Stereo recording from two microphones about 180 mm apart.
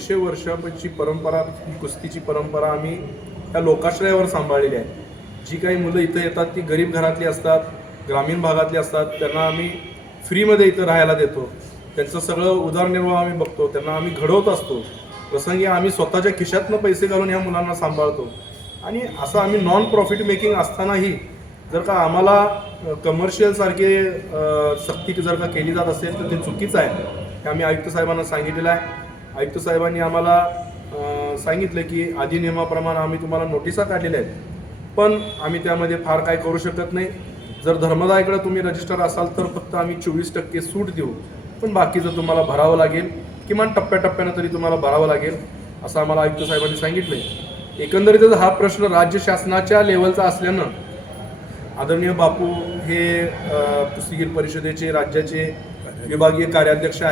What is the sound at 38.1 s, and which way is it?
A man's voice, 20° left (ahead or behind).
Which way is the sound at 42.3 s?
20° left (ahead or behind).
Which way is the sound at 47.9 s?
20° left (ahead or behind).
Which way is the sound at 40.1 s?
20° left (ahead or behind).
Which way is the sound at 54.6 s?
20° left (ahead or behind).